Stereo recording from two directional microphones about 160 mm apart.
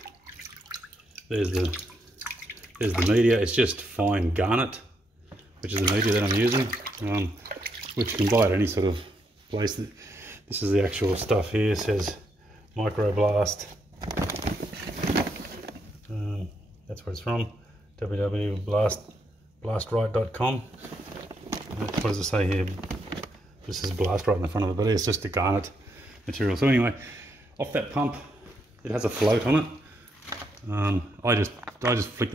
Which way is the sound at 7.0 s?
15° right (ahead or behind).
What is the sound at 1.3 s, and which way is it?
Speech, 5° right (ahead or behind).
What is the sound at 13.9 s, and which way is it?
Bird, 20° right (ahead or behind).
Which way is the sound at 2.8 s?
5° right (ahead or behind).